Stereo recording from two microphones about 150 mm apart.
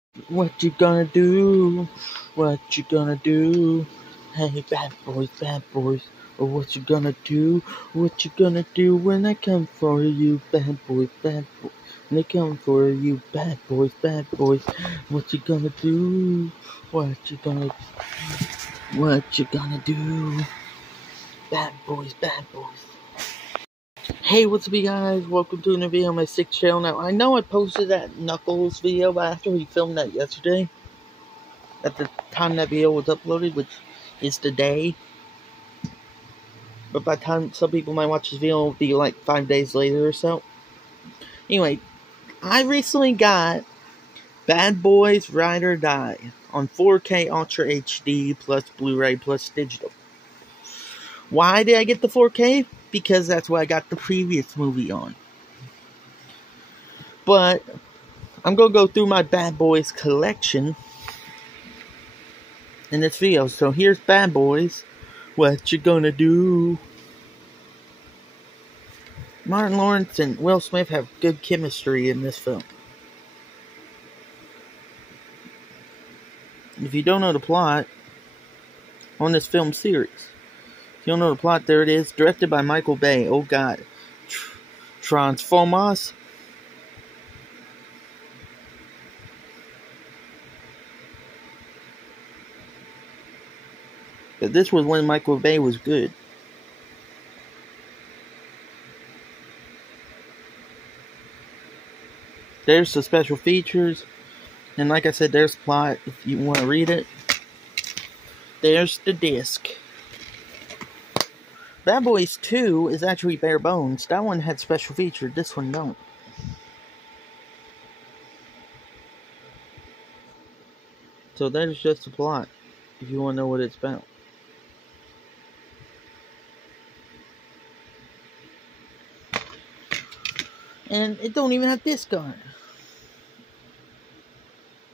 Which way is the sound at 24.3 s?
15° left (ahead or behind).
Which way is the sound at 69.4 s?
10° left (ahead or behind).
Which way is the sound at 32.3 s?
15° left (ahead or behind).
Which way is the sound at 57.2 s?
20° left (ahead or behind).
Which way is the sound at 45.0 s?
10° left (ahead or behind).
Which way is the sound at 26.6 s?
20° left (ahead or behind).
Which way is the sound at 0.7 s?
20° left (ahead or behind).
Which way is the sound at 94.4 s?
5° left (ahead or behind).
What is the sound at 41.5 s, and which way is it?
Speech, 15° left (ahead or behind).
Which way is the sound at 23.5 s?
45° right (ahead or behind).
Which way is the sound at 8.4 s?
15° left (ahead or behind).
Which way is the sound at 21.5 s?
20° left (ahead or behind).